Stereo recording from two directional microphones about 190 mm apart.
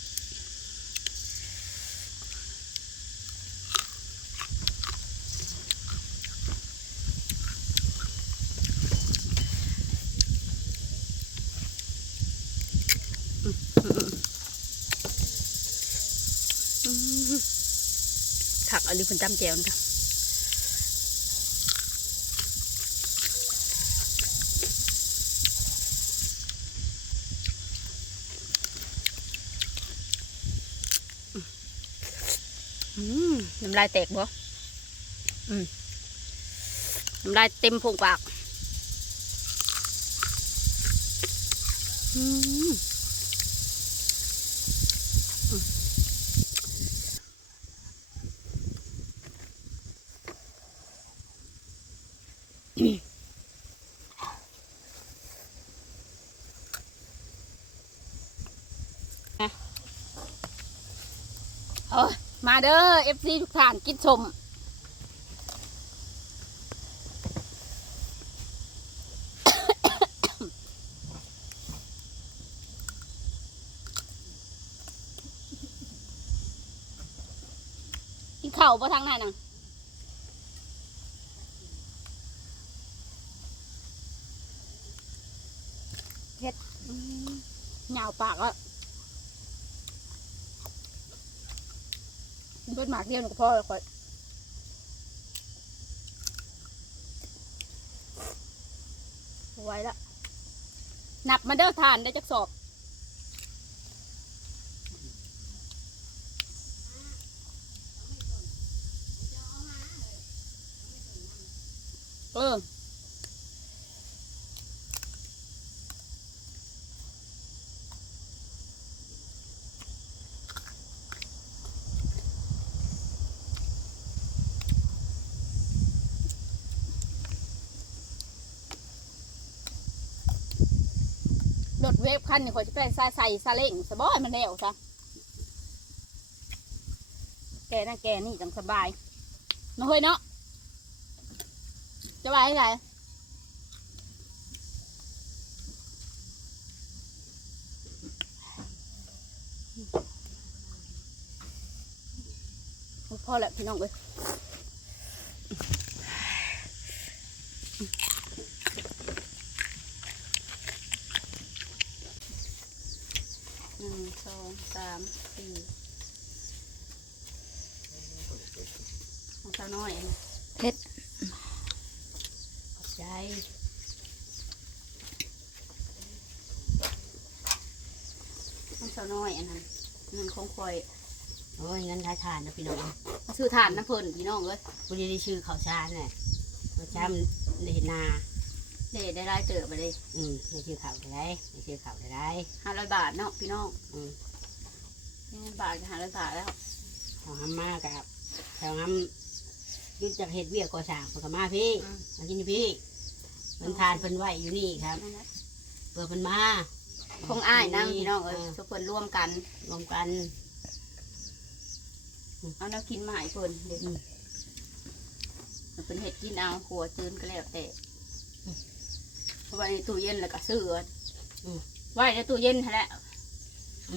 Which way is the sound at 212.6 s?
5° left (ahead or behind).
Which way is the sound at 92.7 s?
20° right (ahead or behind).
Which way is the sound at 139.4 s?
20° right (ahead or behind).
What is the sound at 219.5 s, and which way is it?
Speech, 15° left (ahead or behind).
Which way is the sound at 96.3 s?
15° left (ahead or behind).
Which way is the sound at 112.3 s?
25° right (ahead or behind).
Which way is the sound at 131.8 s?
20° right (ahead or behind).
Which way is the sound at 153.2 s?
15° right (ahead or behind).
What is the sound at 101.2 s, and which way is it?
Speech, 20° right (ahead or behind).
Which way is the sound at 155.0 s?
10° right (ahead or behind).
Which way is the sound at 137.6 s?
10° right (ahead or behind).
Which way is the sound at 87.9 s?
20° right (ahead or behind).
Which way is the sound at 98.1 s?
10° right (ahead or behind).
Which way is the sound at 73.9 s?
25° right (ahead or behind).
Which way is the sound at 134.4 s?
25° right (ahead or behind).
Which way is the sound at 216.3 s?
10° left (ahead or behind).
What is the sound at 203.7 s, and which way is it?
Speech, 30° right (ahead or behind).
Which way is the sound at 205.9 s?
30° right (ahead or behind).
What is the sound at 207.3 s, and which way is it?
Speech, 15° left (ahead or behind).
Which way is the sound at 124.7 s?
20° right (ahead or behind).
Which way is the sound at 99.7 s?
10° right (ahead or behind).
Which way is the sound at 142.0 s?
25° right (ahead or behind).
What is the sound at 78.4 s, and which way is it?
Speech, 25° right (ahead or behind).